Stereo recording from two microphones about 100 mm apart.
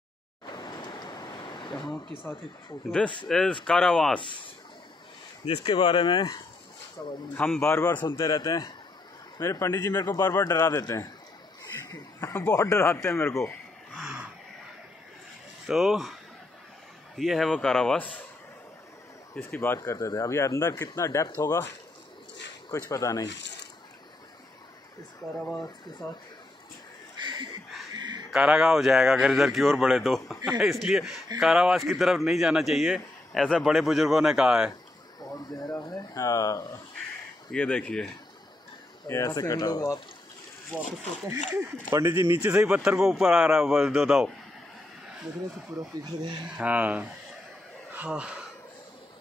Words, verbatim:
यहाँ के साथ एक फोटो। दिस इज कारावास, जिसके बारे में हम बार बार सुनते रहते हैं। मेरे पंडित जी मेरे को बार बार डरा देते हैं बहुत डराते हैं मेरे को। तो ये है वो कारावास जिसकी बात करते थे। अभी अंदर कितना डेप्थ होगा कुछ पता नहीं। इस कारावास के साथ कारागाह हो जाएगा अगर इधर की ओर बढ़े तो इसलिए कारावास की तरफ नहीं जाना चाहिए, ऐसा बड़े बुजुर्गों ने कहा है। बहुत गहरा है। हाँ, ये देखिए ये ऐसे कटा हुआ। वापस होते हैं पंडित जी, नीचे से ही पत्थर को ऊपर आ रहा है, बताओ। देखने से पूरा पीछे है। हाँ हाँ,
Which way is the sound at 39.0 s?
30° left (ahead or behind).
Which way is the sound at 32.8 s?
Centre (ahead or behind).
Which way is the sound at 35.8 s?
40° left (ahead or behind).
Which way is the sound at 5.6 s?
50° left (ahead or behind).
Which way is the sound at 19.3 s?
20° left (ahead or behind).